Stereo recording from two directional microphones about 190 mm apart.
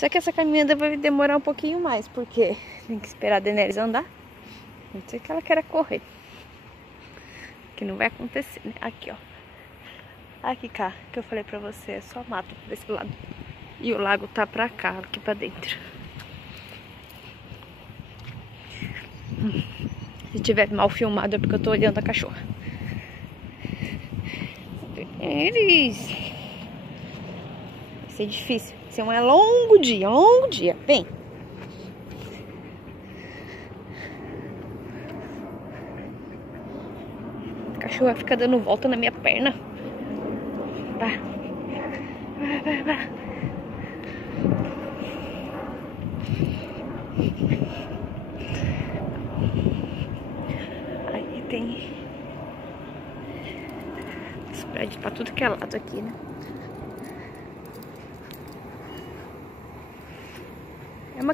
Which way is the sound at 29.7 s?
25° right (ahead or behind).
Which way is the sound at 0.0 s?
20° right (ahead or behind).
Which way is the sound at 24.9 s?
10° right (ahead or behind).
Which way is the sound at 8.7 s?
Centre (ahead or behind).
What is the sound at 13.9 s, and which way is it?
Speech, 10° right (ahead or behind).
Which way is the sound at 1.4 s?
20° right (ahead or behind).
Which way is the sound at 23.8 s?
5° right (ahead or behind).